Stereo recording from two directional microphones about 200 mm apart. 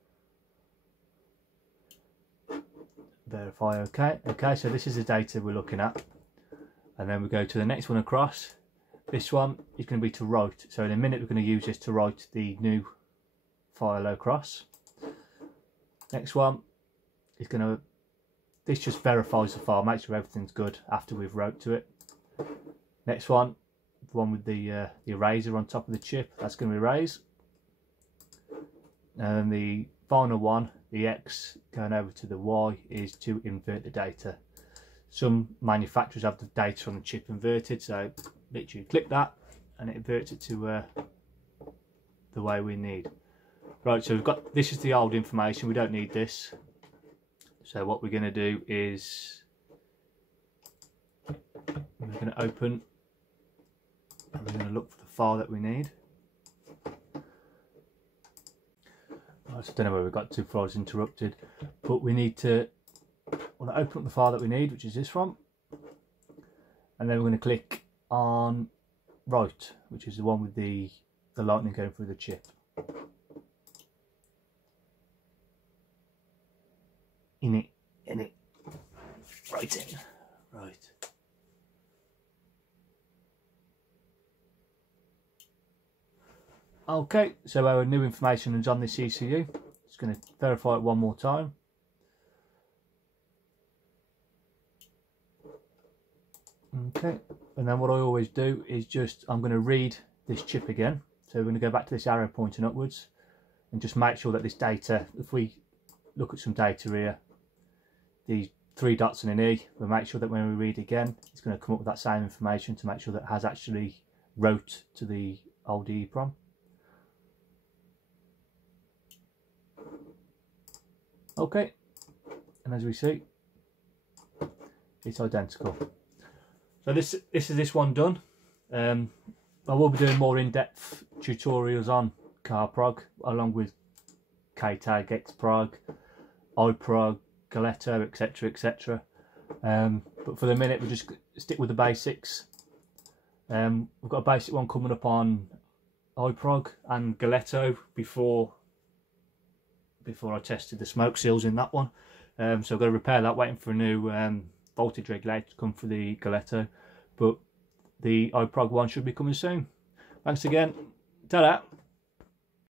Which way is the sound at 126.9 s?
Centre (ahead or behind).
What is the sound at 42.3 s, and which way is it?
Speech, 5° left (ahead or behind).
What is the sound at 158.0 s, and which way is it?
Speech, 10° right (ahead or behind).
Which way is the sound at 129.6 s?
15° right (ahead or behind).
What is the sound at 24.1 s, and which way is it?
Speech, 15° right (ahead or behind).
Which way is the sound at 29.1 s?
10° right (ahead or behind).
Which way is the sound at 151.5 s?
15° left (ahead or behind).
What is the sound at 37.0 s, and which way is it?
Speech, 5° left (ahead or behind).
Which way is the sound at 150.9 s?
25° left (ahead or behind).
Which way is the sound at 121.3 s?
15° right (ahead or behind).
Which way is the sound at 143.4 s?
15° right (ahead or behind).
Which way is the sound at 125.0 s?
20° right (ahead or behind).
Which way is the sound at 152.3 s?
Centre (ahead or behind).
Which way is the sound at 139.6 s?
20° right (ahead or behind).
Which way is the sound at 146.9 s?
5° right (ahead or behind).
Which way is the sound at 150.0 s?
5° right (ahead or behind).